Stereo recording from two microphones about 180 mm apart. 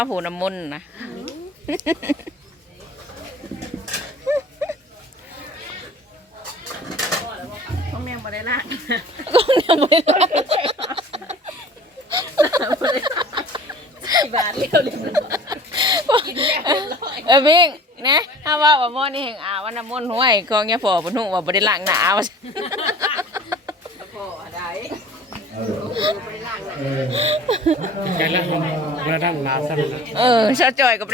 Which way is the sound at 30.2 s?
25° right (ahead or behind).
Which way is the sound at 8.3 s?
65° right (ahead or behind).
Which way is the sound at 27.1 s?
35° right (ahead or behind).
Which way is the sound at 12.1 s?
20° right (ahead or behind).